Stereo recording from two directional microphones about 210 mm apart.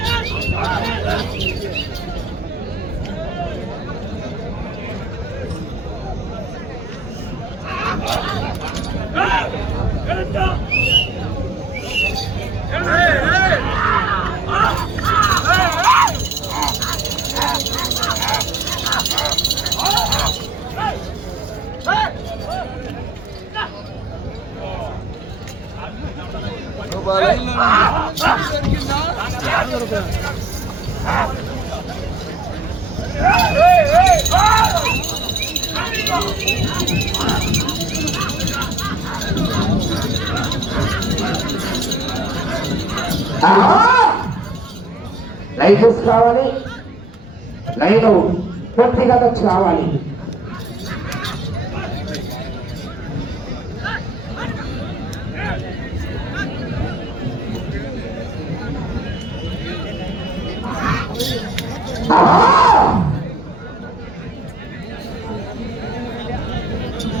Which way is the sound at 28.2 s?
5° right (ahead or behind).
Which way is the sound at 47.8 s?
10° left (ahead or behind).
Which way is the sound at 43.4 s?
15° left (ahead or behind).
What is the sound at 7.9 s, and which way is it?
Battle cry, centre (ahead or behind).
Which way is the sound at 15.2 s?
10° right (ahead or behind).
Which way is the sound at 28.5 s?
55° left (ahead or behind).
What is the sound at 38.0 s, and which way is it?
Music, 5° left (ahead or behind).